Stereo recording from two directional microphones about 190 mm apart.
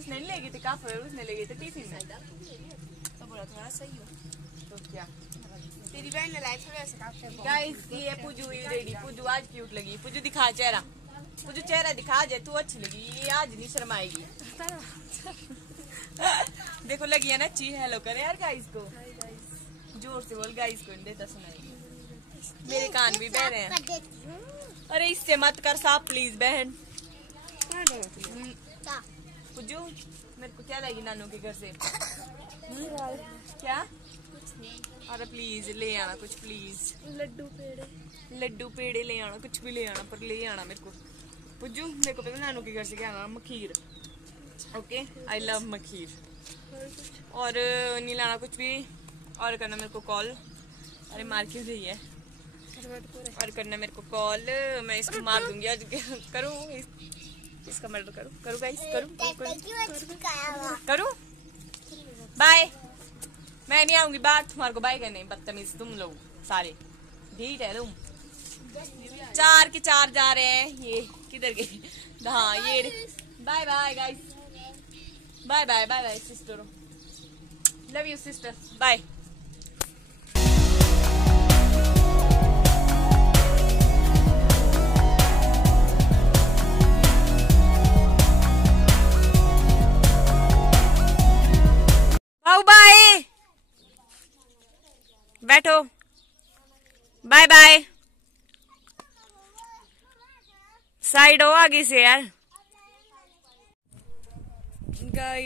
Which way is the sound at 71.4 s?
30° right (ahead or behind).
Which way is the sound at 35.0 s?
20° right (ahead or behind).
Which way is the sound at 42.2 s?
15° right (ahead or behind).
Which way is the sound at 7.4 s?
10° right (ahead or behind).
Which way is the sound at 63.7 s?
15° right (ahead or behind).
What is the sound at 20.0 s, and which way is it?
Speech, 20° right (ahead or behind).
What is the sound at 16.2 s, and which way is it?
Speech, 20° right (ahead or behind).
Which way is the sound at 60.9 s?
10° right (ahead or behind).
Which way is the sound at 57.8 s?
15° right (ahead or behind).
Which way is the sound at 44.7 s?
10° right (ahead or behind).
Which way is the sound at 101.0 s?
10° right (ahead or behind).